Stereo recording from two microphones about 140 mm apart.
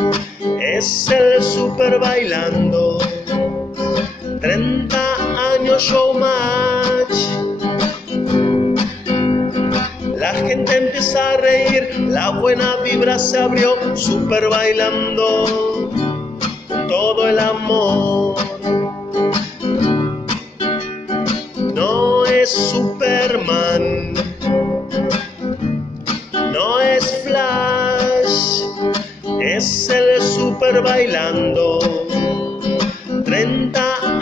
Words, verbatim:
Es el super bailando, treinta años showmatch. La gente empieza a reír, la buena vibra se abrió, super bailando, todo el amor. No es Superman, no es Flash, es el super bailando, treinta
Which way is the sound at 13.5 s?
10° left (ahead or behind).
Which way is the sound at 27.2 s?
90° left.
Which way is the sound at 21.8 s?
15° left (ahead or behind).